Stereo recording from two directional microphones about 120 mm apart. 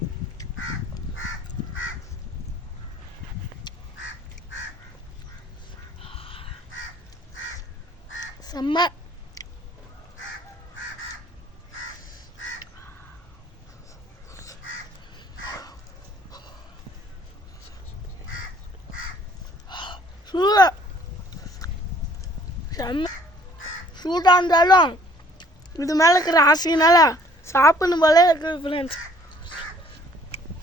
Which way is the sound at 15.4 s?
30° left (ahead or behind).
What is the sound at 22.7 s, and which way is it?
A woman's voice, 35° left (ahead or behind).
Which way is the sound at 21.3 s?
30° left (ahead or behind).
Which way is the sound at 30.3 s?
60° left (ahead or behind).